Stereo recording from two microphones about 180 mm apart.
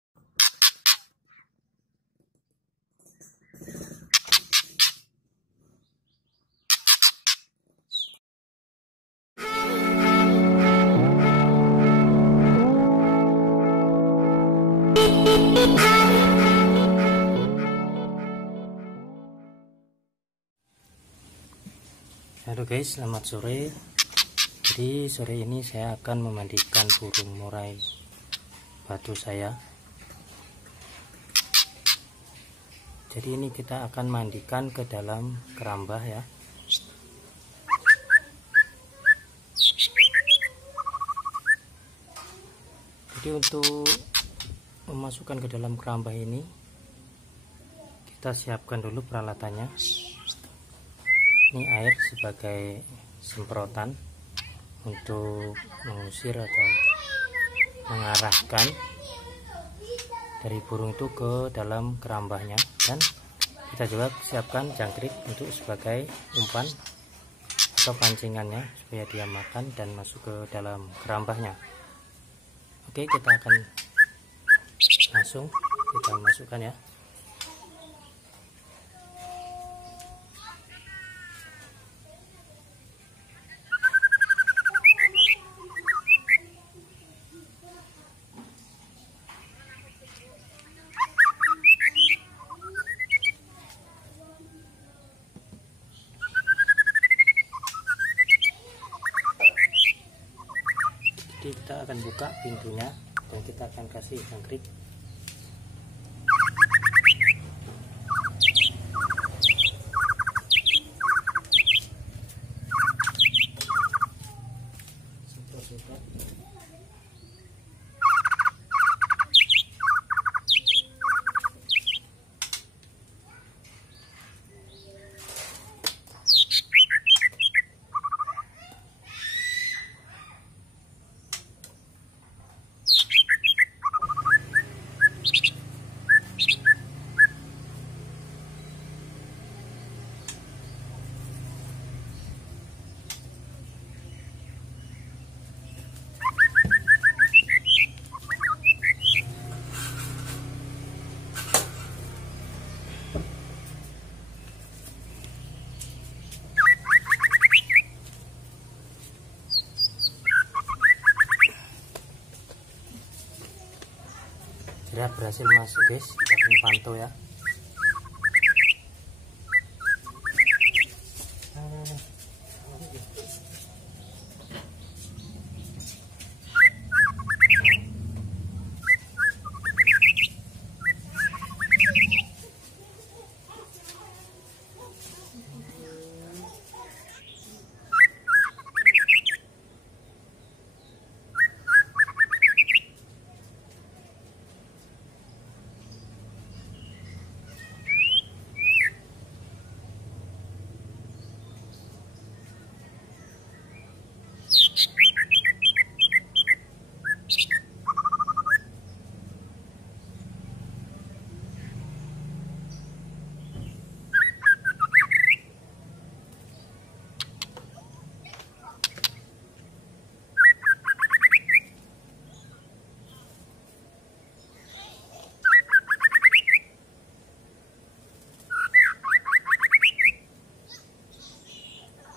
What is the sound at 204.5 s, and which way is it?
Bird, 5° right (ahead or behind).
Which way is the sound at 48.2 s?
5° left (ahead or behind).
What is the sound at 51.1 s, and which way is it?
A man's voice, centre (ahead or behind).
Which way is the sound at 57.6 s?
Centre (ahead or behind).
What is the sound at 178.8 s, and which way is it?
Bird, 5° right (ahead or behind).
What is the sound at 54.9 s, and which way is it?
Speech, 10° left (ahead or behind).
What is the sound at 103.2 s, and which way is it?
Chicken, centre (ahead or behind).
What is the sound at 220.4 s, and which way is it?
Bird, 5° right (ahead or behind).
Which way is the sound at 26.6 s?
10° right (ahead or behind).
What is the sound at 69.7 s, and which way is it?
Speech, 10° left (ahead or behind).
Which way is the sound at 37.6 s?
5° right (ahead or behind).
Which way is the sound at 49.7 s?
45° right (ahead or behind).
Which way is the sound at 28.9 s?
Centre (ahead or behind).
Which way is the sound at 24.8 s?
10° left (ahead or behind).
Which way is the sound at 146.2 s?
5° right (ahead or behind).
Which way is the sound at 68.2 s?
5° left (ahead or behind).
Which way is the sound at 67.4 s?
Centre (ahead or behind).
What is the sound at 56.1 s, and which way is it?
A man's voice, centre (ahead or behind).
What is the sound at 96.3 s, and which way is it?
Whistling, centre (ahead or behind).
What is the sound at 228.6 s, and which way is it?
Bird, 5° right (ahead or behind).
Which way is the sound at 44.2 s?
10° right (ahead or behind).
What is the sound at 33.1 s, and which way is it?
Speech, 10° left (ahead or behind).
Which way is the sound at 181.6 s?
5° right (ahead or behind).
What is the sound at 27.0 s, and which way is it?
Speech, centre (ahead or behind).